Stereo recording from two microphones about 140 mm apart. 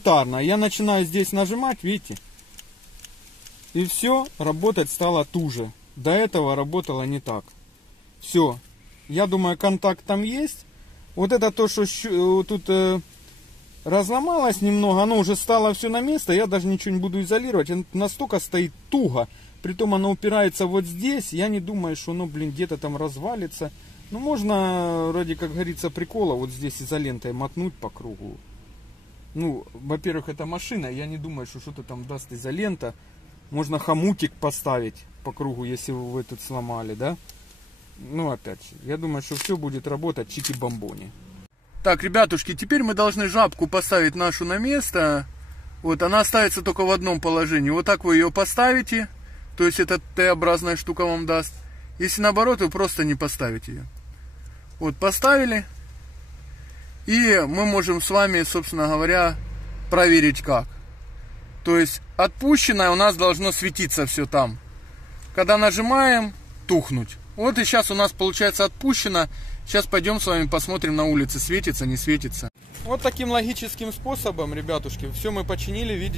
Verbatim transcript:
Я начинаю здесь нажимать, видите? И все, работать стало туже. До этого работало не так. Все. Я думаю, контакт там есть. Вот это то, что тут э, разломалось немного, оно уже стало все на место. Я даже ничего не буду изолировать. Оно настолько стоит туго. Притом оно упирается вот здесь. Я не думаю, что оно, блин, где-то там развалится. Ну, можно, ради, как говорится, прикола, вот здесь изолентой мотнуть по кругу. Ну, во-первых, это машина. Я не думаю, что что-то там даст изолента. Можно хомутик поставить по кругу, если вы этот сломали, да? Ну, опять же, я думаю, что все будет работать чики-бомбони. Так, ребятушки, теперь мы должны жабку поставить нашу на место. Вот, она останется только в одном положении. Вот так вы ее поставите. То есть, эта Т-образная штука вам даст. Если наоборот, вы просто не поставите ее. Вот, поставили. И мы можем с вами, собственно говоря, проверить как. То есть отпущенное у нас должно светиться все там. Когда нажимаем, тухнуть. Вот и сейчас у нас получается отпущено. Сейчас пойдем с вами посмотрим на улице, светится, не светится. Вот таким логическим способом, ребятушки, все мы починили, видите.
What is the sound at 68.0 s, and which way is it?
Speech, 25° right (ahead or behind).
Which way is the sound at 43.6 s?
30° right (ahead or behind).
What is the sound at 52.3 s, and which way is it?
Speech, 35° right (ahead or behind).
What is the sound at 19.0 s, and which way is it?
Speech, 35° left (ahead or behind).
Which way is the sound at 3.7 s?
45° left (ahead or behind).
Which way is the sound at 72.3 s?
Centre (ahead or behind).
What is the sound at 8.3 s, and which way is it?
Speech, 35° left (ahead or behind).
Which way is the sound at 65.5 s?
20° right (ahead or behind).